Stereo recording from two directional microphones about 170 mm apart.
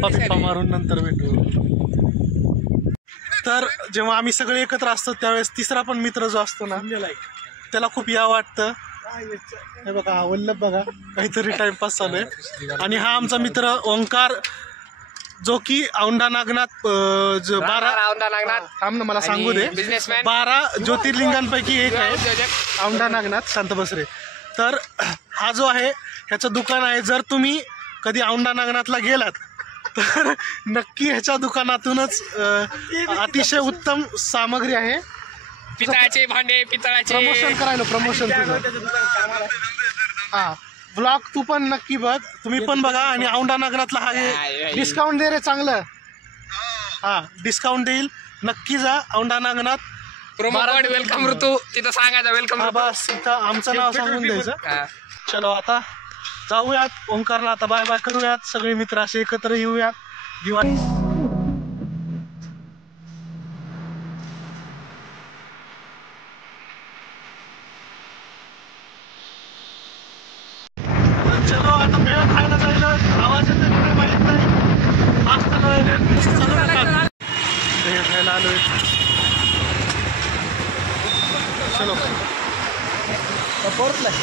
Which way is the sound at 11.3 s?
10° right (ahead or behind).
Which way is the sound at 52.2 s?
15° left (ahead or behind).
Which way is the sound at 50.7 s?
50° left (ahead or behind).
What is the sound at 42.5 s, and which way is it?
Speech, 5° right (ahead or behind).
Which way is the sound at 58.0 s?
Centre (ahead or behind).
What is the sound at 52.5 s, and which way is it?
Speech, 15° right (ahead or behind).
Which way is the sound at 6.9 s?
70° left (ahead or behind).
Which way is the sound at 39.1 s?
20° left (ahead or behind).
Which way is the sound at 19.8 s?
20° left (ahead or behind).